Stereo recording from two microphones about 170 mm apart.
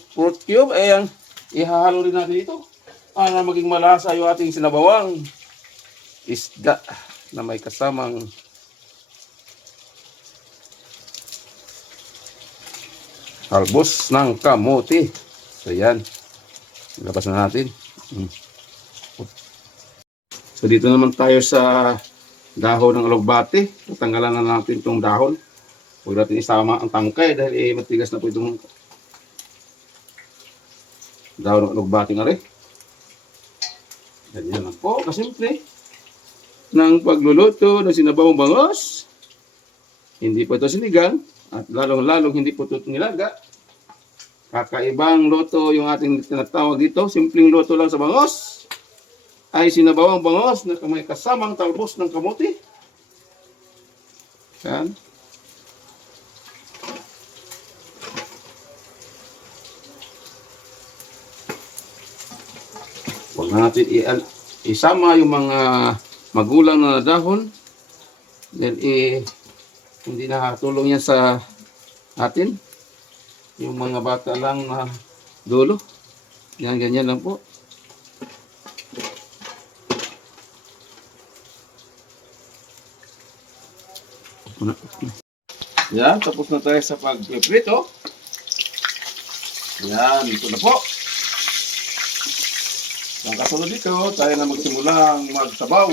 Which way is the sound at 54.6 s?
25° left (ahead or behind).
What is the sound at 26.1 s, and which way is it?
Speech, 15° left (ahead or behind).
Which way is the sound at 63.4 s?
20° left (ahead or behind).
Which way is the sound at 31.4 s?
25° left (ahead or behind).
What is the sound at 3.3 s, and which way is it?
Speech, 25° left (ahead or behind).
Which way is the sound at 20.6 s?
30° left (ahead or behind).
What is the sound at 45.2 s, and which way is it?
Speech, 15° left (ahead or behind).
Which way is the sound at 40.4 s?
30° left (ahead or behind).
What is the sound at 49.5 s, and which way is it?
Speech, 30° left (ahead or behind).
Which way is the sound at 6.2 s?
15° left (ahead or behind).